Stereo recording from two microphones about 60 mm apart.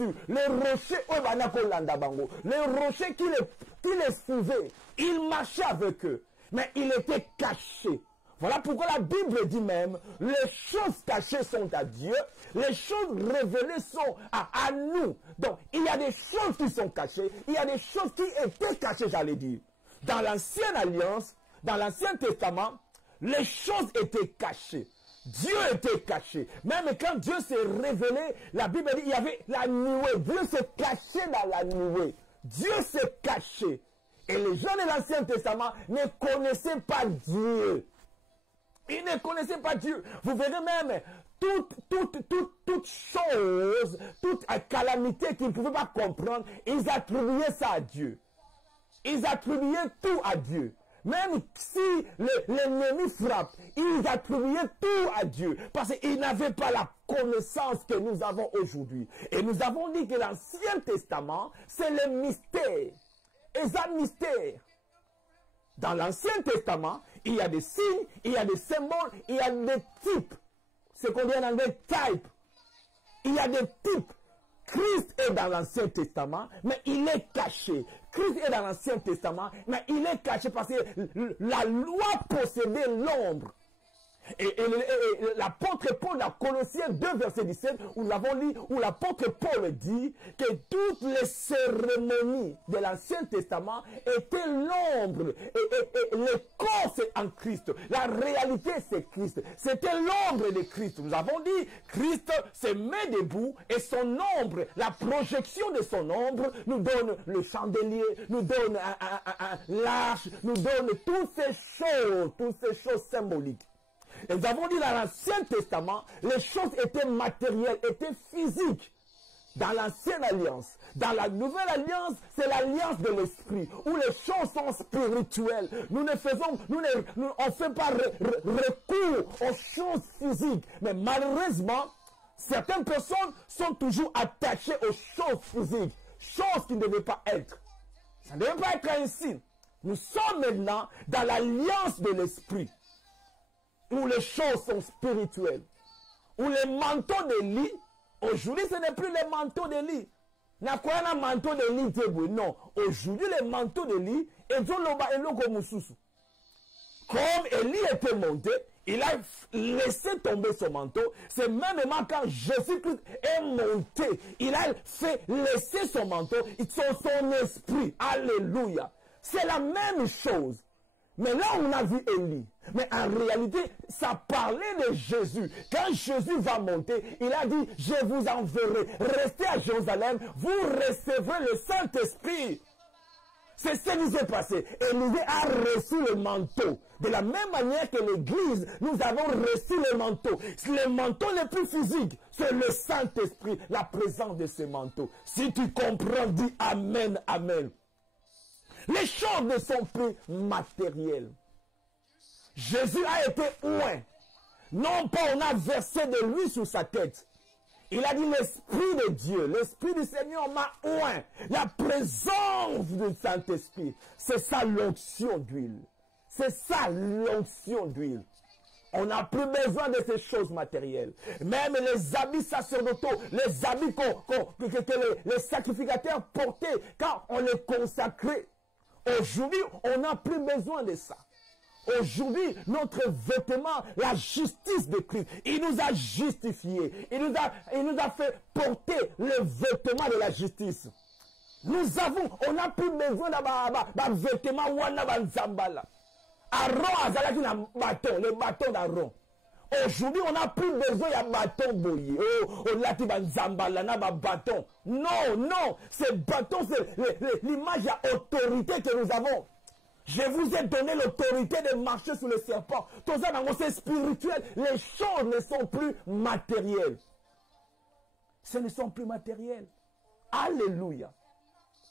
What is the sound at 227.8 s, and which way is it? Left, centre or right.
Speech, left.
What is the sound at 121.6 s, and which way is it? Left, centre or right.
Speech, left.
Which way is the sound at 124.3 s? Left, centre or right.
Left.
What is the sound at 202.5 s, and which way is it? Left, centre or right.
Speech, centre.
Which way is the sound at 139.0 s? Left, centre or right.
Left.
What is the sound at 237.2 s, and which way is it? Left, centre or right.
Speech, centre.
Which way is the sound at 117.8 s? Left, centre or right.
Left.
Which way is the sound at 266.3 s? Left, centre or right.
Left.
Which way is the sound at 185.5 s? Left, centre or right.
Left.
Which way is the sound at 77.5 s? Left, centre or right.
Left.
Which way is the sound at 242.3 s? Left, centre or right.
Centre.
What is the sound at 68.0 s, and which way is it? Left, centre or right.
Music, left.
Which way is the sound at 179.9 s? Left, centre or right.
Left.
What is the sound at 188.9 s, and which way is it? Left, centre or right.
Speech, left.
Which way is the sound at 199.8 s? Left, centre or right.
Left.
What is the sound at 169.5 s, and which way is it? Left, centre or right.
Speech, left.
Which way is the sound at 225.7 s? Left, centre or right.
Left.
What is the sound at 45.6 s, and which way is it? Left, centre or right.
Music, left.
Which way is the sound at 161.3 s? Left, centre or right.
Left.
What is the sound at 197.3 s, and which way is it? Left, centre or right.
Speech, left.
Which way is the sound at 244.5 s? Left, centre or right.
Left.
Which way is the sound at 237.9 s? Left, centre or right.
Left.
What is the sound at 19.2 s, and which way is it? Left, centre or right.
Music, left.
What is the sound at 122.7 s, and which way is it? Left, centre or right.
Speech, left.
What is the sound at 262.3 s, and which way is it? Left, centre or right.
A man's voice, left.